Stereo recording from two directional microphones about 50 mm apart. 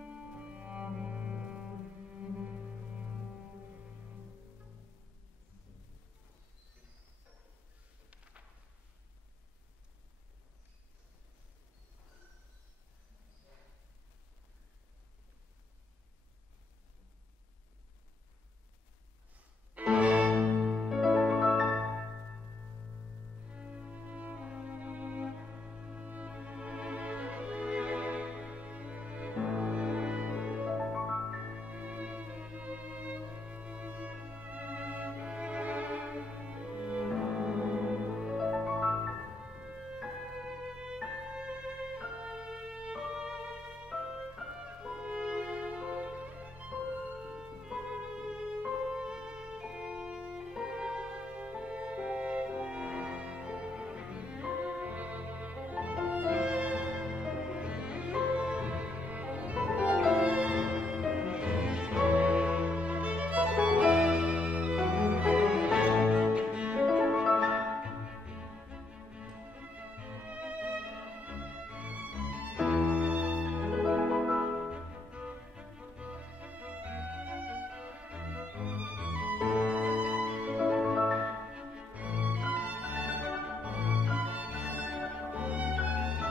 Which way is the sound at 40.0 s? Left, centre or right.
Centre.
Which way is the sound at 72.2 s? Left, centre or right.
Right.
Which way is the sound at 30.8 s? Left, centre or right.
Centre.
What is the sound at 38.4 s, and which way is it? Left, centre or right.
Music, centre.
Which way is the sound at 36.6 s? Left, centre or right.
Right.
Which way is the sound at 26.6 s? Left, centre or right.
Right.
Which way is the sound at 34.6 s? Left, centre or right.
Right.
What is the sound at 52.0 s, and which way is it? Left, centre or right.
Music, right.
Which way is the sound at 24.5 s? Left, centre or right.
Right.